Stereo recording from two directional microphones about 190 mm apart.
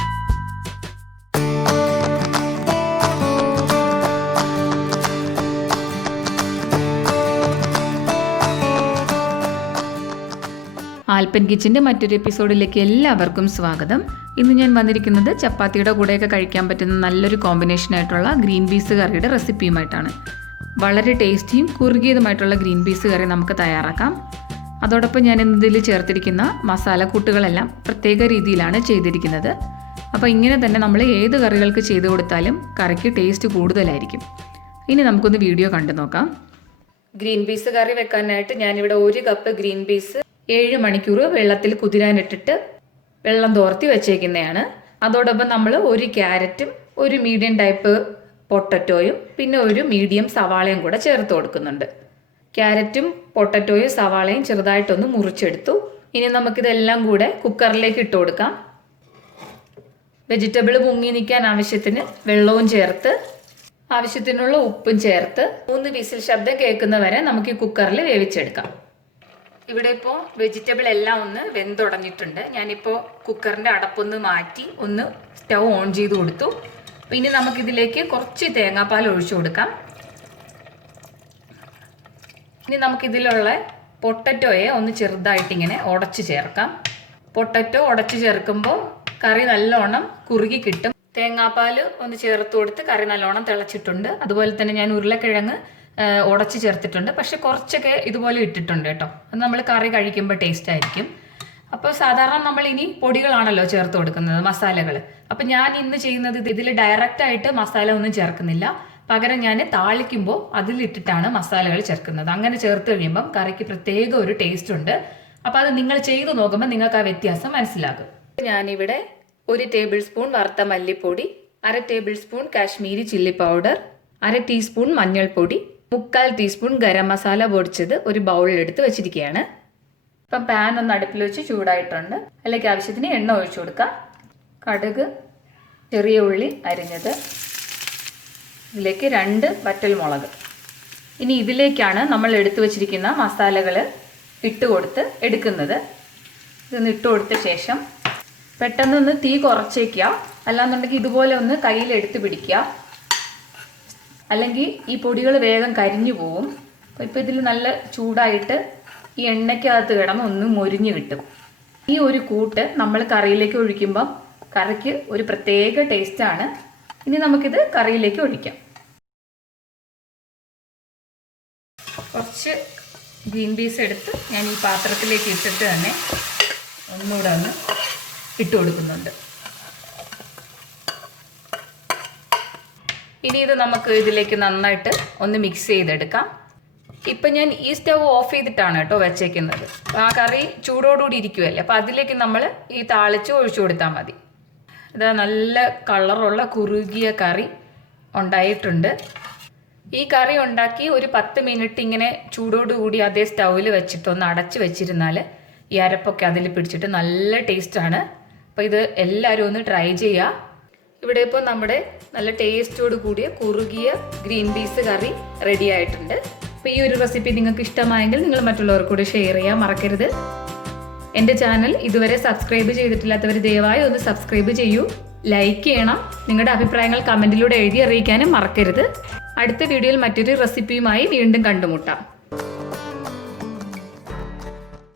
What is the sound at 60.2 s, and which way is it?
A woman's voice, 50° left (ahead or behind).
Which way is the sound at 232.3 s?
Centre (ahead or behind).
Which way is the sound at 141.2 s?
5° right (ahead or behind).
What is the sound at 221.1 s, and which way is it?
A woman's voice, 50° left (ahead or behind).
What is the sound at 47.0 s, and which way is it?
A woman's voice, 45° left (ahead or behind).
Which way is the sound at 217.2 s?
45° left (ahead or behind).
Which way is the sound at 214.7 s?
45° left (ahead or behind).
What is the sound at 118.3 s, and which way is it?
Speech, 40° left (ahead or behind).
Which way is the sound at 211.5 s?
45° left (ahead or behind).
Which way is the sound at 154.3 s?
15° right (ahead or behind).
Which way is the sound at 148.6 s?
10° right (ahead or behind).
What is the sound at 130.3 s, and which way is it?
A woman's voice, 5° right (ahead or behind).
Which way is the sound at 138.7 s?
Centre (ahead or behind).